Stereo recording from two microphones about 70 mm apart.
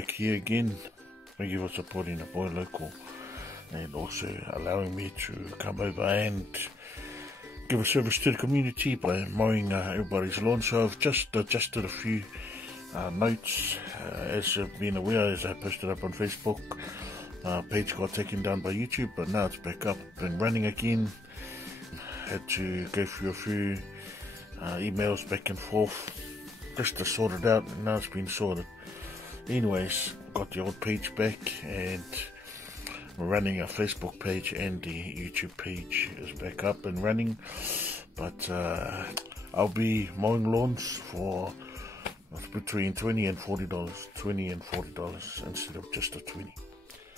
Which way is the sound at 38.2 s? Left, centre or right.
Right.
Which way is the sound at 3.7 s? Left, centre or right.
Right.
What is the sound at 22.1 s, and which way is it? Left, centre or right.
Speech, right.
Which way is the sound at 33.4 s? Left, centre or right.
Right.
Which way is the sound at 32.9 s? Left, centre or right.
Right.